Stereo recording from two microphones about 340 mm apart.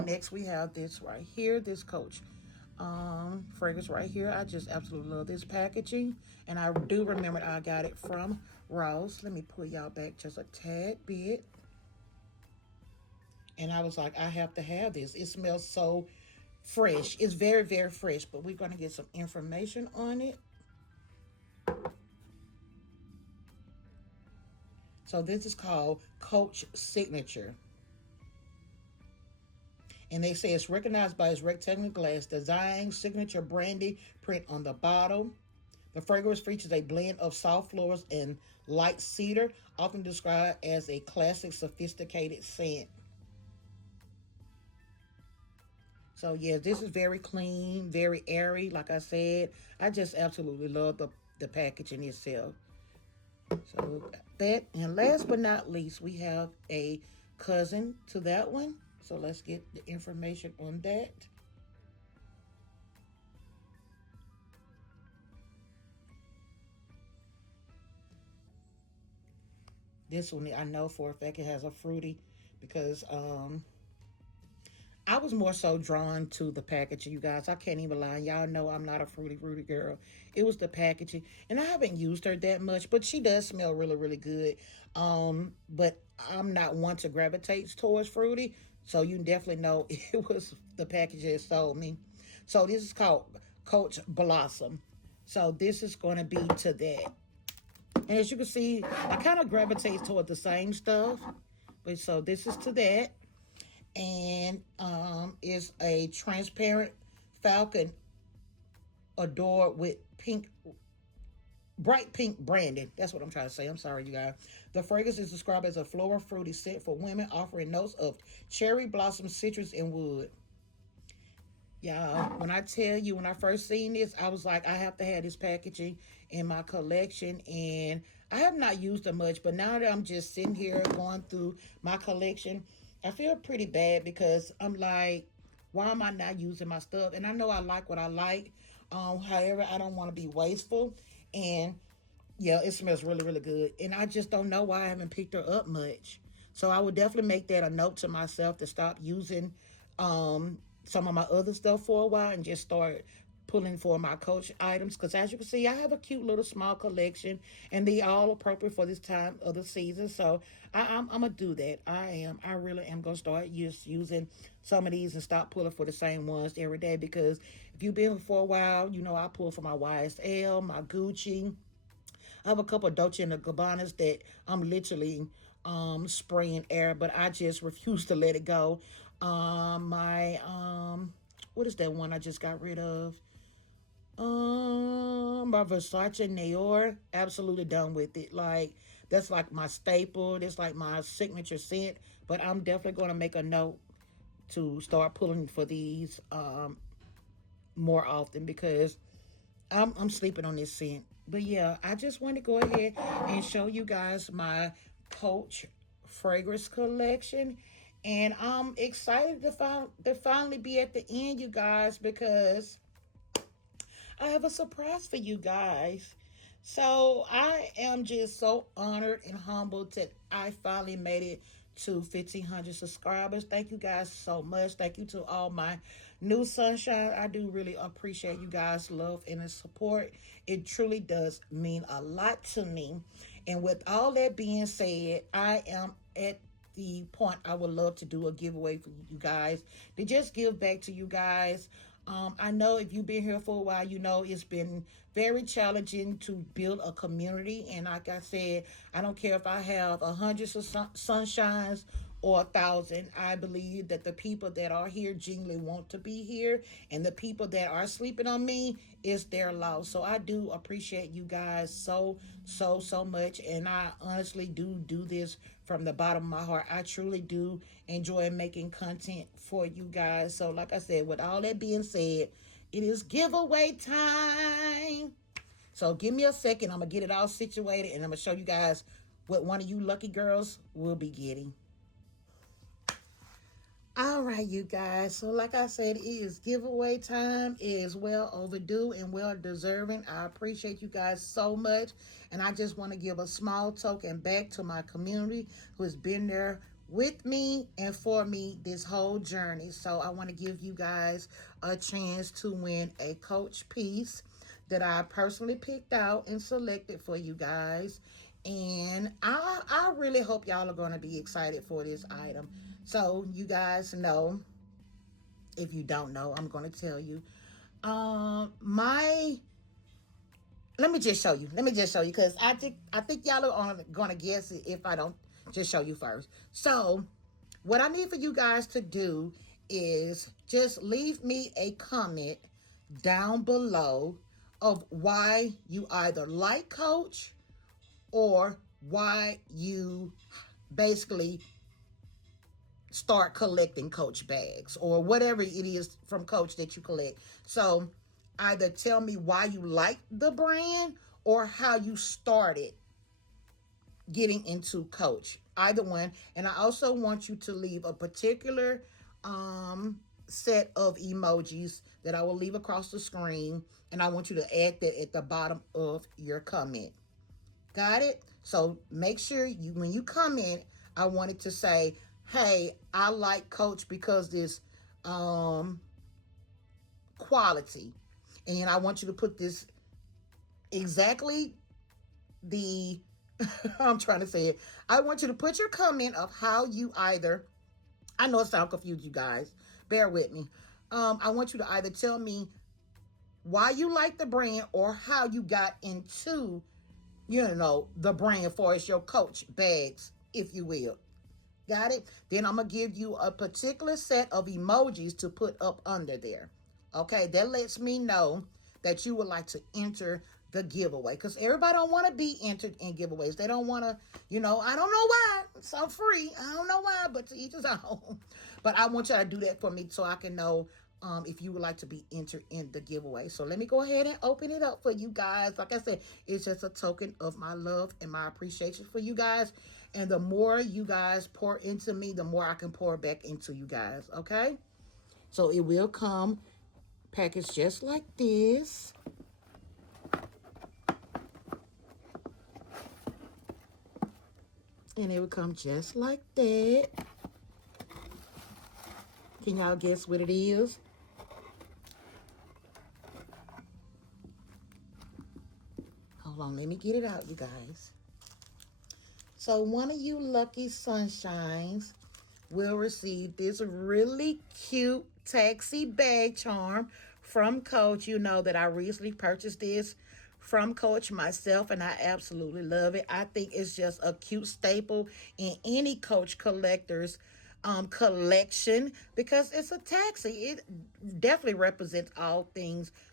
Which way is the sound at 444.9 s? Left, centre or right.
Centre.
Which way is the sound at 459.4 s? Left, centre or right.
Centre.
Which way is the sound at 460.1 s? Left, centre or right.
Centre.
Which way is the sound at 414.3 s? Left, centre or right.
Centre.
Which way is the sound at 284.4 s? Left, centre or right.
Centre.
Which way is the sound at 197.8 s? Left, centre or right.
Left.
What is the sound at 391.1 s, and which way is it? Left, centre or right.
Speech, centre.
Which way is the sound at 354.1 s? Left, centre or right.
Centre.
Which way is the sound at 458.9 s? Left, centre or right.
Centre.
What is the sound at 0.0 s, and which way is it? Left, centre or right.
Speech, centre.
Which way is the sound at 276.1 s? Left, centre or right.
Centre.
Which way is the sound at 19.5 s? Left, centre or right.
Centre.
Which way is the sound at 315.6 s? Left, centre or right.
Centre.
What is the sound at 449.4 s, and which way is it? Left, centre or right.
Speech, centre.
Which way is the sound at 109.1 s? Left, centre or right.
Centre.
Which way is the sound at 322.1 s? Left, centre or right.
Centre.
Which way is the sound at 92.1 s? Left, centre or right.
Centre.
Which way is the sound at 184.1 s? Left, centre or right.
Centre.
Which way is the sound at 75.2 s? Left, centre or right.
Centre.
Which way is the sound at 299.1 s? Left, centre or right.
Centre.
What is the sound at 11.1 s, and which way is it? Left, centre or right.
Speech, left.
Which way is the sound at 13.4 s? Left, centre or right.
Centre.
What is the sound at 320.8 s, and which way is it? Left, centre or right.
Speech, centre.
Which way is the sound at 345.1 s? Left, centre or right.
Centre.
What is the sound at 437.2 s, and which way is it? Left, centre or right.
Speech, centre.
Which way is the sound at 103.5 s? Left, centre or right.
Centre.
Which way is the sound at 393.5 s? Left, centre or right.
Centre.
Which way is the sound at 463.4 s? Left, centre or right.
Left.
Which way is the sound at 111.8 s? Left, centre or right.
Centre.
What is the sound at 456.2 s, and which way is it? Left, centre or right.
Speech, centre.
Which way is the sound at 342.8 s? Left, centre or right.
Centre.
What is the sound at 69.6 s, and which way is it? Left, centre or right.
Speech, centre.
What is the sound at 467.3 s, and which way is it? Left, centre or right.
Speech, left.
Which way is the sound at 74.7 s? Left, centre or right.
Centre.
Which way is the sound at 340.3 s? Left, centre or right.
Centre.